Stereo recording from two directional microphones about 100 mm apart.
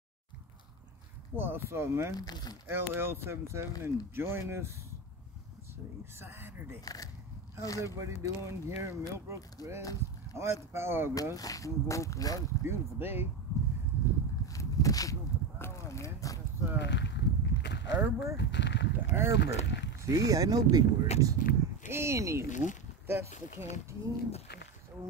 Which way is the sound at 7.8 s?
30° right (ahead or behind).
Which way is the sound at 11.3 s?
35° left (ahead or behind).